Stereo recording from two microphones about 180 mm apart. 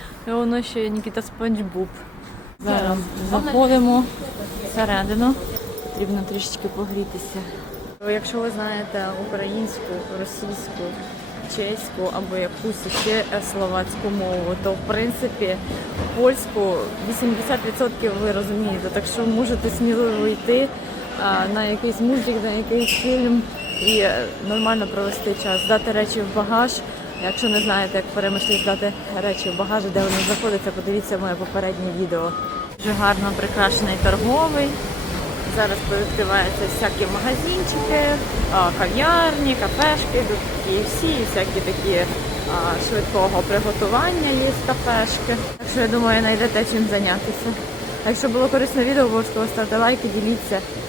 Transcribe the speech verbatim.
Уноси Нікіта Спанч Боб. Зараз заходимо всередину. Потрібно трішечки погрітися. Якщо ви знаєте українську, російську, чеську або якусь ще словацьку мову, то в принципі польську вісімдесят відсотків ви розумієте. Так що можете сміливо йти на якийсь мультик, на якийсь фільм і нормально провести час. Здати речі в багаж. Якщо не знаєте, як перемисли здати речі в багаж, де вони знаходяться, подивіться моє попереднє відео. Дуже гарно прикрашений торговий. Зараз відкриваються всякі магазинчики, кав'ярні, кафешки, кей еф сі, всякі такі швидкого приготування є кафешки. Так що я думаю, знайдете чим зайнятися. Якщо було корисне відео, обов'язково ставте лайки, діліться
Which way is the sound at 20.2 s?
15° left (ahead or behind).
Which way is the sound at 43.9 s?
15° left (ahead or behind).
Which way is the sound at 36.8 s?
15° left (ahead or behind).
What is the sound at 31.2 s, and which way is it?
Speech, 15° left (ahead or behind).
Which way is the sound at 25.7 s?
15° left (ahead or behind).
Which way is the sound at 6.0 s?
20° left (ahead or behind).